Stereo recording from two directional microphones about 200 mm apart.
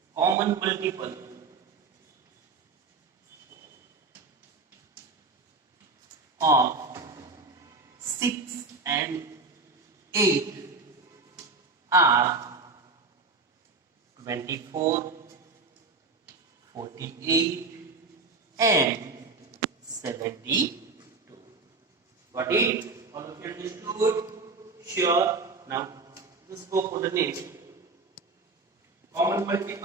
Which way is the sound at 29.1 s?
15° right (ahead or behind).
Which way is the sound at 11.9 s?
15° right (ahead or behind).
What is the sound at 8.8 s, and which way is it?
Speech, 15° right (ahead or behind).